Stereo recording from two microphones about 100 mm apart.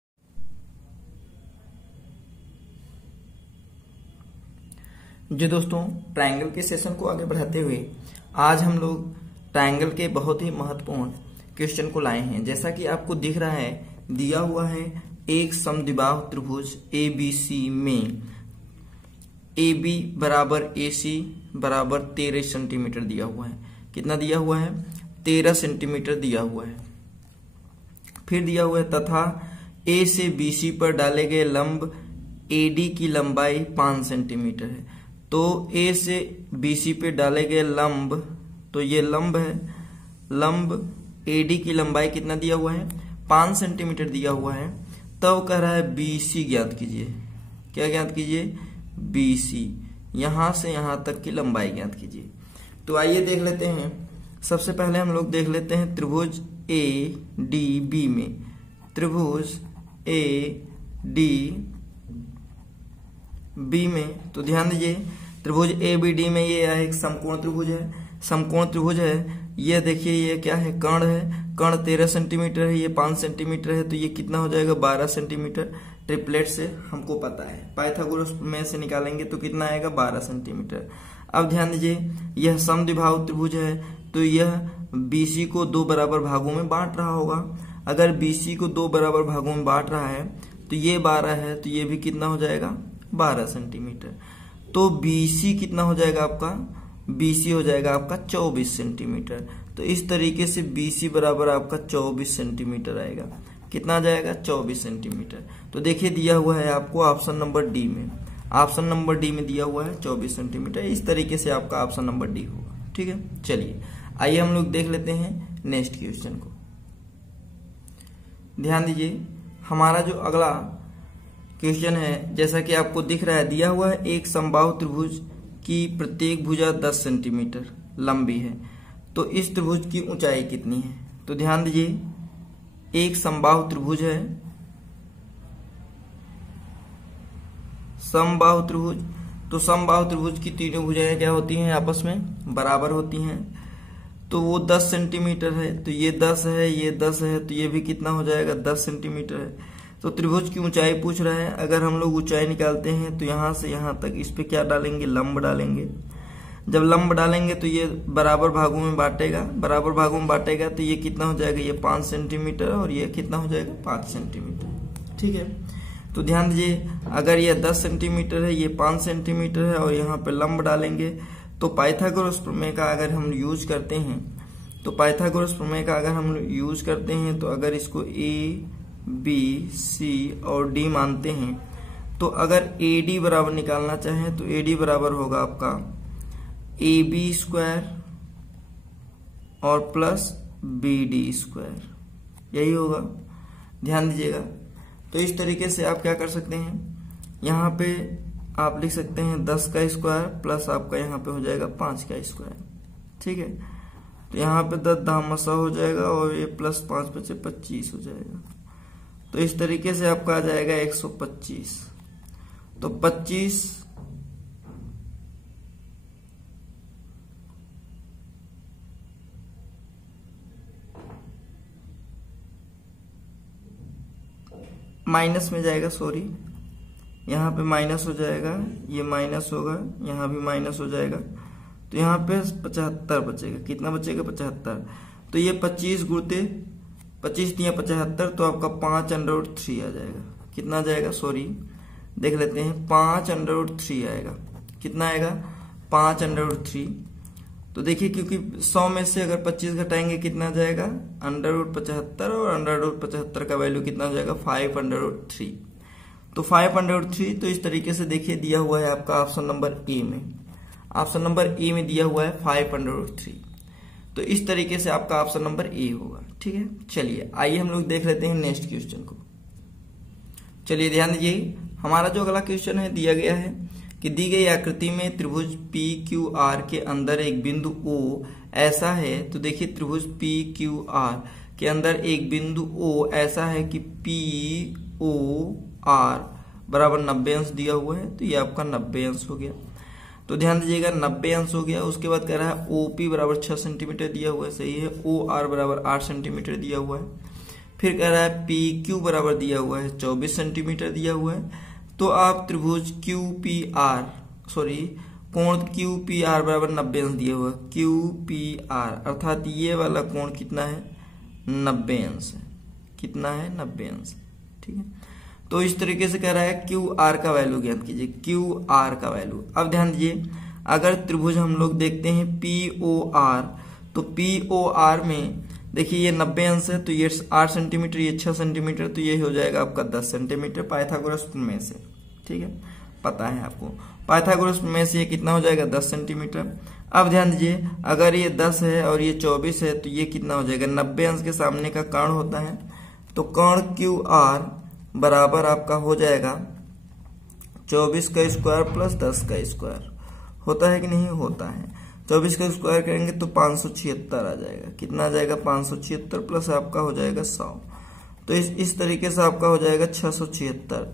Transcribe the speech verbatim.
जी दोस्तों, ट्रायंगल के सेशन को आगे बढ़ाते हुए आज हम लोग ट्रायंगल के बहुत ही महत्वपूर्ण क्वेश्चन को लाए हैं। जैसा कि आपको दिख रहा है, दिया हुआ है एक समद्विबाहु त्रिभुज ए बी सी में ए बी बराबर ए सी बराबर तेरह सेंटीमीटर दिया हुआ है। कितना दिया हुआ है? तेरह सेंटीमीटर दिया हुआ है। फिर दिया हुआ है तथा ए से बी सी पर डाले गए लंब ए डी की लंबाई पांच सेंटीमीटर है। तो ए से बी सी पे डाले गए लंब, तो ये लंब है, लंब ए डी की लंबाई कितना दिया हुआ है? पांच सेंटीमीटर दिया हुआ है। तब कह रहा है बी सी ज्ञात कीजिए। क्या ज्ञात कीजिए? बी सी, यहां से यहां तक की लंबाई ज्ञात कीजिए। तो आइए देख लेते हैं। सबसे पहले हम लोग देख लेते हैं त्रिभुज ए डी बी में, त्रिभुज ए डी बी में। तो ध्यान दीजिए, त्रिभुज ए बी डी में ये एक समकोण त्रिभुज है, समकोण त्रिभुज है। ये देखिए, ये क्या है? कर्ण है। कर्ण तेरह सेंटीमीटर है, ये पांच सेंटीमीटर है, तो ये कितना हो जाएगा? बारह सेंटीमीटर। ट्रिपलेट से हमको पता है, पाइथागोरस में से निकालेंगे तो कितना आएगा? बारह सेंटीमीटर। अब ध्यान दीजिए, यह समद्विबाहु त्रिभुज है, तो यह बीसी को दो बराबर भागों में बांट रहा होगा। अगर बीसी को दो बराबर भागों में बांट रहा है तो ये बारह है, तो ये भी कितना हो जाएगा? बारह सेंटीमीटर। तो बीसी कितना हो जाएगा आपका? बीसी हो जाएगा आपका चौबीस सेंटीमीटर। तो इस तरीके से बीसी बराबर आपका चौबीस सेंटीमीटर आएगा। कितना आ जाएगा? चौबीस सेंटीमीटर। तो देखिए, दिया हुआ है आपको ऑप्शन नंबर डी में, ऑप्शन नंबर डी में दिया हुआ है चौबीस सेंटीमीटर। इस तरीके से आपका ऑप्शन नंबर डी होगा। ठीक है, चलिए आइए हम लोग देख लेते हैं नेक्स्ट क्वेश्चन को। ध्यान दीजिए, हमारा जो अगला क्वेश्चन है, जैसा कि आपको दिख रहा है, दिया हुआ है एक समबाहु त्रिभुज की प्रत्येक भुजा दस सेंटीमीटर लंबी है। तो इस त्रिभुज की ऊंचाई कितनी है? तो ध्यान दीजिए, एक समबाहु त्रिभुज है, समबाहु त्रिभुज। तो समबाहु त्रिभुज की तीनों भुजाएं क्या होती हैं? आपस में बराबर होती हैं। तो वो दस सेंटीमीटर है, तो ये दस है, ये दस है, तो ये भी कितना हो जाएगा? दस सेंटीमीटर है। तो त्रिभुज की ऊंचाई पूछ रहा है। अगर हम लोग ऊंचाई निकालते हैं तो यहां से यहां तक इस पे क्या डालेंगे? लंब डालेंगे। जब लंब डालेंगे तो ये बराबर भागों में बांटेगा, बराबर भागों में बांटेगा तो ये कितना हो जाएगा? ये पांच सेंटीमीटर और ये कितना हो जाएगा? पांच सेंटीमीटर। ठीक है, तो ध्यान दीजिए, अगर ये दस सेंटीमीटर है, ये पांच सेंटीमीटर है और यहाँ पे लंब डालेंगे, तो पाइथागोरस प्रमेय का अगर हम यूज करते हैं तो पाइथागोरस प्रमेय का अगर हम यूज करते हैं तो अगर इसको ए बी सी और डी मानते हैं, तो अगर ए डी बराबर निकालना चाहें तो ए डी बराबर होगा आपका ए बी स्क्वायर और प्लस बी डी स्क्वायर। यही होगा, ध्यान दीजिएगा। तो इस तरीके से आप क्या कर सकते हैं, यहाँ पे आप लिख सकते हैं दस का स्क्वायर प्लस आपका यहाँ पे हो जाएगा पाँच का स्क्वायर, ठीक है। तो यहाँ पे दस दामसा हो जाएगा और ये प्लस पाँच बचे पच्चीस हो जाएगा। तो इस तरीके से आपका आ जाएगा एक सौ पच्चीस। तो पच्चीस माइनस में जाएगा, सॉरी यहाँ पे माइनस हो जाएगा, ये माइनस होगा, यहाँ भी माइनस हो जाएगा। तो यहाँ पे पचहत्तर बचेगा, कितना बचेगा पचहत्तर। तो ये पच्चीस गुणते पच्चीस दिया पचहत्तर, तो आपका पाँच अंडर रूट थ्री आ जाएगा। कितना आ जाएगा, सॉरी देख लेते हैं, पाँच अंडर रूट थ्री आएगा। कितना आएगा, पाँच अंडर रूट थ्री। तो देखिए क्योंकि सौ में से अगर पच्चीस घटाएंगे कितना जाएगा, अंडर रूट पचहत्तर, और अंडर रूट पचहत्तर का वैल्यू कितना हो जाएगा, फाइव अंडर रूट थ्री। तो फाइव अंडर रूट थ्री। तो इस तरीके से देखिए दिया हुआ है आपका ऑप्शन नंबर ए में, ऑप्शन नंबर ए में दिया हुआ है फाइव अंडर रूट थ्री। तो इस तरीके से आपका ऑप्शन नंबर ए होगा, ठीक है। चलिए आइए हम लोग देख लेते हैं नेक्स्ट क्वेश्चन को। चलिए ध्यान दीजिए, हमारा जो अगला क्वेश्चन है दिया गया है कि दी गई आकृति में त्रिभुज पी क्यू आर के अंदर एक बिंदु O ऐसा है। तो देखिए त्रिभुज पी क्यू आर के अंदर एक बिंदु O ऐसा है कि पी ओ आर बराबर नब्बे अंश दिया हुआ है। तो ये आपका नब्बे अंश हो गया। तो ध्यान दीजिएगा नब्बे अंश हो गया। उसके बाद कह रहा है ओपी बराबर छह सेंटीमीटर दिया हुआ है, सही है। ओ आर बराबर आठ सेंटीमीटर दिया हुआ है। फिर कह रहा है पी क्यू बराबर दिया हुआ है चौबीस सेंटीमीटर दिया हुआ है। तो आप त्रिभुज क्यू पी आर सॉरी कोण क्यू पी आर बराबर नब्बे अंश दिया हुआ है। क्यू पी आर अर्थात ये वाला कोण कितना है, नब्बे अंश है। कितना है, नब्बे अंश, ठीक है। तो इस तरीके से कह रहा है क्यू आर का वैल्यू ज्ञात कीजिए, क्यू आर का वैल्यू। अब ध्यान दीजिए, अगर त्रिभुज हम लोग देखते हैं पी ओ आर, तो पी ओ आर में देखिए ये नब्बे अंश है, तो ये आठ सेंटीमीटर, ये छह सेंटीमीटर, तो ये हो जाएगा आपका दस सेंटीमीटर पाइथागोरस प्रमेय से, ठीक है, पता है आपको। पाइथागोरस प्रमेय से ये कितना हो जाएगा, दस सेंटीमीटर। अब ध्यान दीजिए, अगर ये दस है और ये चौबीस है, तो ये कितना हो जाएगा, नब्बे अंश के सामने का कर्ण होता है। तो कर्ण क्यू आर बराबर आपका हो जाएगा चौबीस का स्क्वायर प्लस दस का स्क्वायर, होता है कि नहीं, होता है। चौबीस का स्क्वायर करेंगे तो पांच सौ छिहत्तर आ जाएगा। कितना आ जाएगा, पांच सौ छिहत्तर प्लस आपका हो जाएगा सौ। तो इस इस तरीके से आपका हो जाएगा छह सौ छिहत्तर।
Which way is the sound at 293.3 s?
5° left (ahead or behind).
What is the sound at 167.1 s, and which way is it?
A man's voice, 5° left (ahead or behind).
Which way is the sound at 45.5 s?
Centre (ahead or behind).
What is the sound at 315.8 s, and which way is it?
Speech, centre (ahead or behind).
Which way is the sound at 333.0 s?
Centre (ahead or behind).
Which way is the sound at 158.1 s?
5° left (ahead or behind).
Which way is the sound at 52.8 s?
20° left (ahead or behind).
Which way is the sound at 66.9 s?
30° left (ahead or behind).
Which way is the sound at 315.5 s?
Centre (ahead or behind).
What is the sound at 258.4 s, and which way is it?
Speech, 30° left (ahead or behind).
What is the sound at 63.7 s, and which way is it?
A man's voice, 5° left (ahead or behind).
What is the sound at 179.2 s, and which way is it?
A man's voice, 15° left (ahead or behind).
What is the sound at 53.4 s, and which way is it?
Speech, 40° left (ahead or behind).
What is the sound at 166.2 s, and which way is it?
A man's voice, 20° left (ahead or behind).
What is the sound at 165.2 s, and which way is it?
A woman's voice, 40° left (ahead or behind).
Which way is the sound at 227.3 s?
15° left (ahead or behind).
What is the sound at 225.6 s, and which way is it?
A man's voice, 25° left (ahead or behind).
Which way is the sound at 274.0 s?
15° left (ahead or behind).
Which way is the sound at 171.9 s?
15° left (ahead or behind).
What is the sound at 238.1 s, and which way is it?
A man's voice, 5° left (ahead or behind).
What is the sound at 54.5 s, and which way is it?
Speech, 25° left (ahead or behind).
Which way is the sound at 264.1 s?
5° left (ahead or behind).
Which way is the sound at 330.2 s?
20° left (ahead or behind).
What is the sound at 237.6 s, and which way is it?
A man's voice, 15° left (ahead or behind).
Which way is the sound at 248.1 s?
Centre (ahead or behind).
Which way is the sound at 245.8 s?
Centre (ahead or behind).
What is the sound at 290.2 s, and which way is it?
Speech, centre (ahead or behind).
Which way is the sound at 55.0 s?
Centre (ahead or behind).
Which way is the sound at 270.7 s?
5° left (ahead or behind).